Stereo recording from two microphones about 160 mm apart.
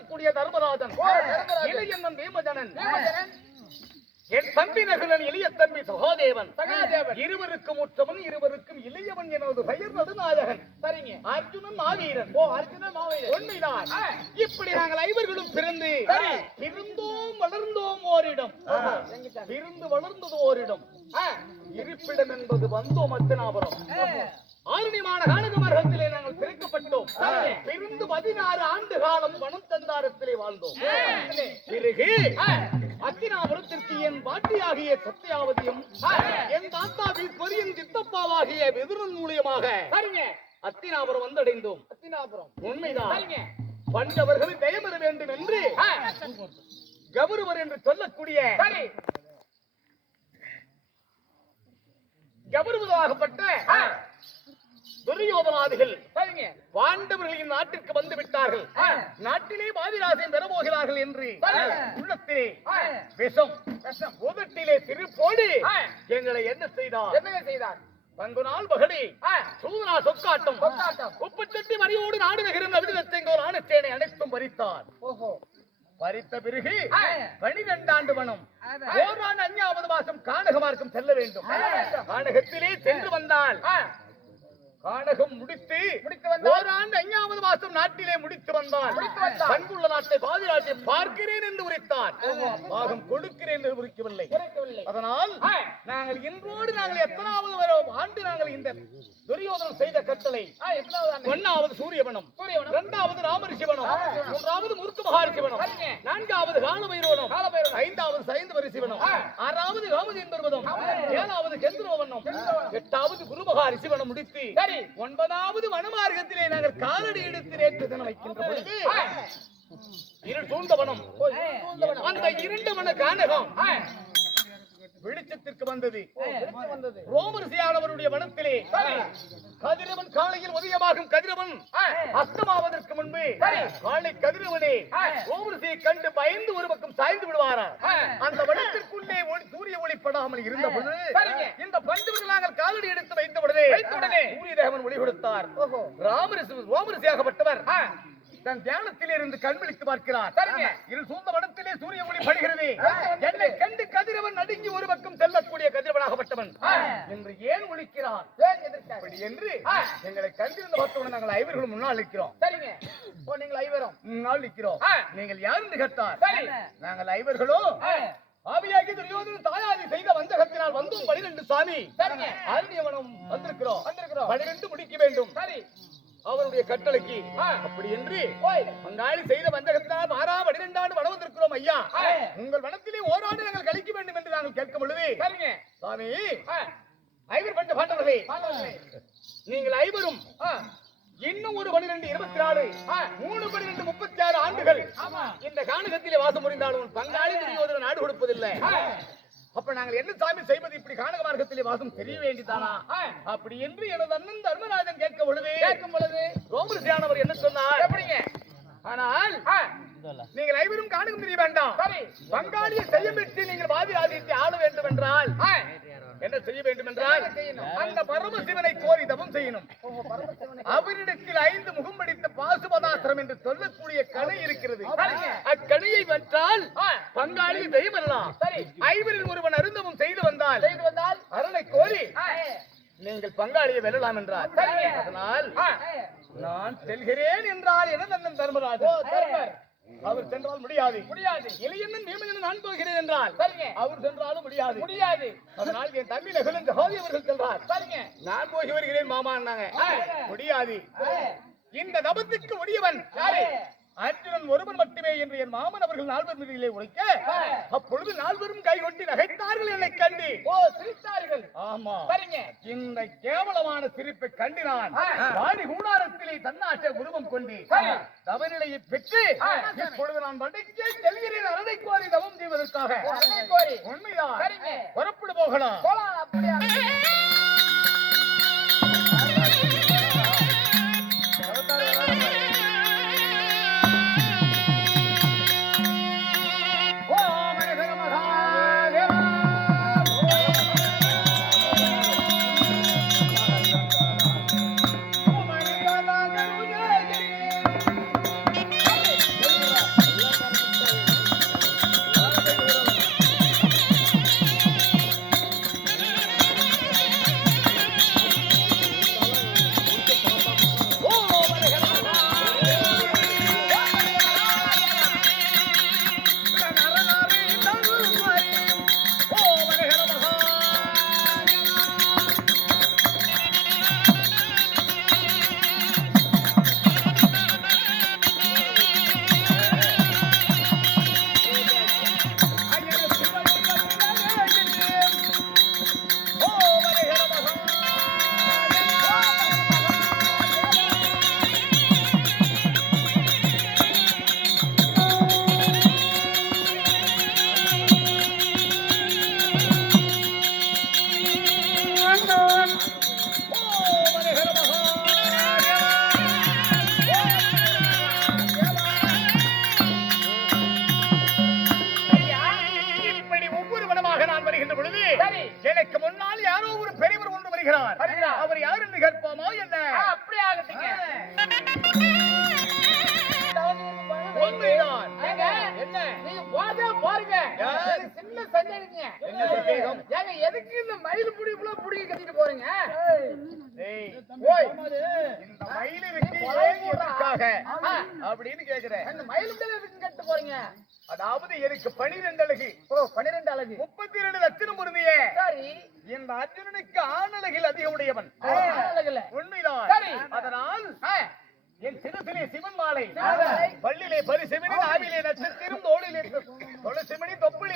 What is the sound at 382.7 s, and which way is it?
Speech, 10° left (ahead or behind).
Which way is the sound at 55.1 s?
5° left (ahead or behind).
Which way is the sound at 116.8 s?
Centre (ahead or behind).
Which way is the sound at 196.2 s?
5° left (ahead or behind).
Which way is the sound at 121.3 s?
30° right (ahead or behind).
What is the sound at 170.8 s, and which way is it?
Speech, centre (ahead or behind).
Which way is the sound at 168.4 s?
10° left (ahead or behind).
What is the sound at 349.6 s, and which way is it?
Music, 10° right (ahead or behind).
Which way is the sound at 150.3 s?
5° right (ahead or behind).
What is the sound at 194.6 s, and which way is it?
A man's voice, centre (ahead or behind).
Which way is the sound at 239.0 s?
25° right (ahead or behind).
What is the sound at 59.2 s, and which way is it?
A man's voice, centre (ahead or behind).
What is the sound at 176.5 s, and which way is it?
A man's voice, 20° right (ahead or behind).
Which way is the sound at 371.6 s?
15° left (ahead or behind).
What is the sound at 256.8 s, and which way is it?
A man's voice, 10° left (ahead or behind).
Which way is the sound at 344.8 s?
15° right (ahead or behind).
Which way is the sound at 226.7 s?
25° left (ahead or behind).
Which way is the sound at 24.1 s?
40° right (ahead or behind).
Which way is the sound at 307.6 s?
10° right (ahead or behind).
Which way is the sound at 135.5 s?
10° left (ahead or behind).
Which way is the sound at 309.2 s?
25° right (ahead or behind).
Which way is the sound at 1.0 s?
5° right (ahead or behind).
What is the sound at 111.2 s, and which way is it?
A woman's voice, 10° left (ahead or behind).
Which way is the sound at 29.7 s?
10° right (ahead or behind).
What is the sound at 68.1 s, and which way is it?
A man's voice, 5° right (ahead or behind).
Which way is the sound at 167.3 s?
5° left (ahead or behind).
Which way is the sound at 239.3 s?
5° right (ahead or behind).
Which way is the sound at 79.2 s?
10° left (ahead or behind).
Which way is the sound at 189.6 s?
Centre (ahead or behind).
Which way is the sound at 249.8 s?
25° right (ahead or behind).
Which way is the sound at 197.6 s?
20° right (ahead or behind).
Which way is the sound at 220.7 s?
Centre (ahead or behind).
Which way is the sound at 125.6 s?
20° right (ahead or behind).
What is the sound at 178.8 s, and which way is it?
Speech, 15° right (ahead or behind).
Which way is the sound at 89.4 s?
Centre (ahead or behind).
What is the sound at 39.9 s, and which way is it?
Speech, 25° right (ahead or behind).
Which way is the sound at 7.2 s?
10° left (ahead or behind).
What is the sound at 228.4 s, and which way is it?
Speech, 30° left (ahead or behind).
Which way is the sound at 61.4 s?
20° right (ahead or behind).